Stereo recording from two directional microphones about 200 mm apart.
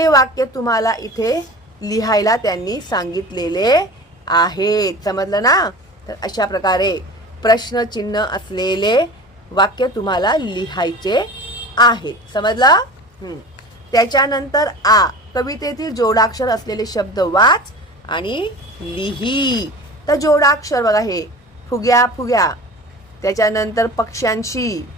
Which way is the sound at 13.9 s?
20° left (ahead or behind).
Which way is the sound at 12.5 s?
20° left (ahead or behind).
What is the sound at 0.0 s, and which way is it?
A woman's voice, 15° left (ahead or behind).